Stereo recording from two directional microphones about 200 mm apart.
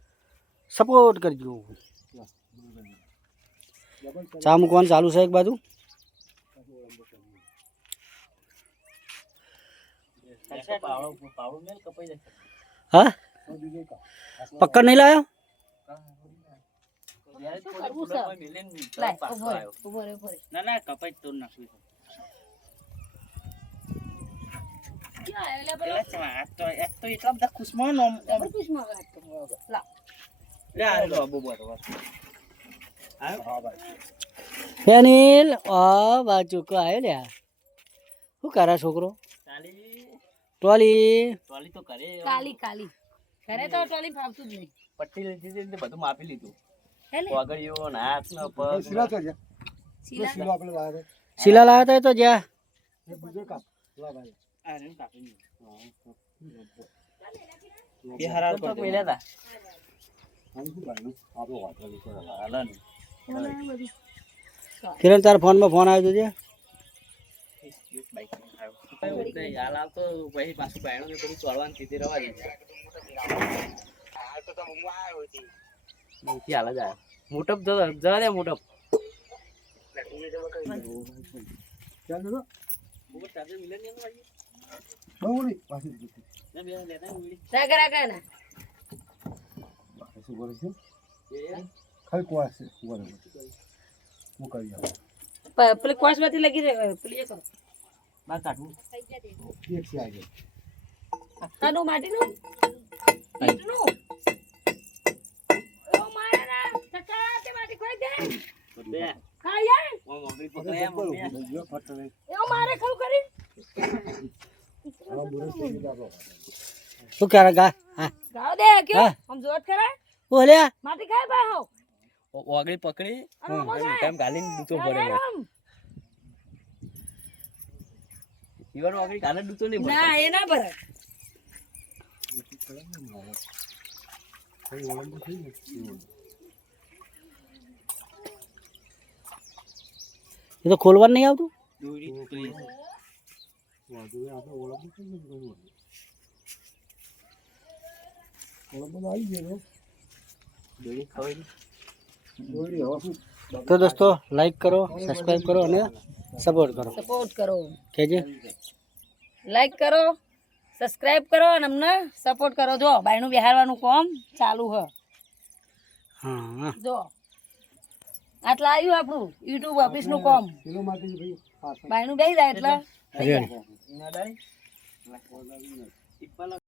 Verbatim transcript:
Support કરજો. ચા મૂકવાનું ચાલુ છે એક બાજુ. હા પક્કડ નહીં લાયો. ના ના કપાઈ તો નાખવી તો એટલા બધા ખુશમાં ફેનિલ બાજુકો આવ્યો લ્યા. શું કરે છોકરો? ટોલી ટોલી તો કરે કાલી કાલી કરે તો ટોલી ફાવતું જ નહીં. પટ્ટી લીધી એટલે બધું માપી લીધું. વાગડીઓ નાક નો પગ શીલા તો જા શીલા આપણે લાયા શીલા લાયા તો જા એ બીજો કાપ લા ભાઈ આ રે કાપી એ હરાર પર મેલ્યા તા આની શું બાનું આપણો વાટો લીધો હાલા ને કિરણ તાર ફોન માં ફોન આવ્યો છે બાઈક આવ્યો ઓકે હાલ આ તો ભાઈ પાછું બાયણો ને બધું ચોરવાનું સીધી રવા દે આ તો તો મમ્મા આવ્યો હતી નથી હાલ જાય મોટપ જવા દે મોટપ ચાલ દો બહુ ચાર્જર મિલે ને ભાઈ બહુ ની પાછી દીધી ને બે લેતા ઉડી સાગરા કાના શું બોલે છે એ ખાઈ કોસ બોલે હું કરી આવ પેલી કોસ માંથી લગી રે પેલી કરો બાર કાઢું થઈ ગયા દે એક છે આગે આનો માટી નો ઈટનો ઓ મારા ટકા તે માટી ખોઈ દે બે ખાય ઓ મમ્મી પકડે મમ્મી જો ફટલે એ મારે ખાવ કરી તું કરે ગા હા ગાવ દે ક્યો હમ જોત કરે ઓલે માટી ખાય બા હો ઓગળી પકડી ટાઈમ ગાલીને દૂતો પડે ઈવન ઓગળી ગાલે દૂતો નહીં ના એ ના ભરે કઈ ઓળંગ થઈ ને એ તો ખોલવાનું નહીં આવતું દોરી પ્લીઝ વાદો આપણે ઓળંગ થઈ ને ઓળંગ આવી ગયો દોરી ખવાઈ દોરી હવે તો દોસ્તો લાઈક કરો સબસ્ક્રાઇબ કરો અને સપોર્ટ કરો સપોર્ટ કરો કેજે લાઈક કરો સબસ્ક્રાઇબ કરો અને અમને સપોર્ટ કરો. જો બાયણું બિહારવાનું કામ ચાલુ હ હા જો આટલા આવ્યું આપણું યુટ્યુબ ઓફિસ નું કામ બાયણું બેસી જાય એટલે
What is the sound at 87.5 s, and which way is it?
Speech, 40° left (ahead or behind).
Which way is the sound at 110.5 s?
45° left (ahead or behind).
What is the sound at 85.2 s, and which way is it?
Speech, centre (ahead or behind).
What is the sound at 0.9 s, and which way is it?
Speech, 5° left (ahead or behind).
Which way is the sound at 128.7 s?
60° left (ahead or behind).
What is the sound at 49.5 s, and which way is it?
Vehicle, 50° left (ahead or behind).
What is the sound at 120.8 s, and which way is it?
Speech, 30° left (ahead or behind).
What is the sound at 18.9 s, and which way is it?
Speech, 10° right (ahead or behind).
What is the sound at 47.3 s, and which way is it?
Speech, 20° right (ahead or behind).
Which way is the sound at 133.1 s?
5° left (ahead or behind).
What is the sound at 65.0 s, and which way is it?
Speech, 5° right (ahead or behind).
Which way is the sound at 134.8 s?
25° right (ahead or behind).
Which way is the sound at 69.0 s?
65° left (ahead or behind).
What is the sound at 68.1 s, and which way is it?
Speech, 5° left (ahead or behind).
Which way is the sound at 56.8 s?
55° left (ahead or behind).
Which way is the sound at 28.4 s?
55° left (ahead or behind).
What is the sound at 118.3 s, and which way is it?
Speech, 25° left (ahead or behind).